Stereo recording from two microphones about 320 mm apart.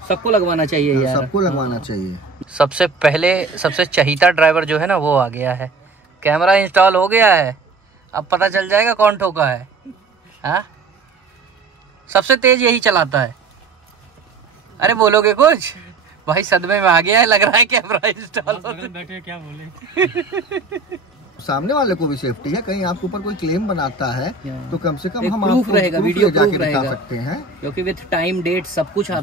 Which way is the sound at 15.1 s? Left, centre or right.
Centre.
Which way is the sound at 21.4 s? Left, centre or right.
Centre.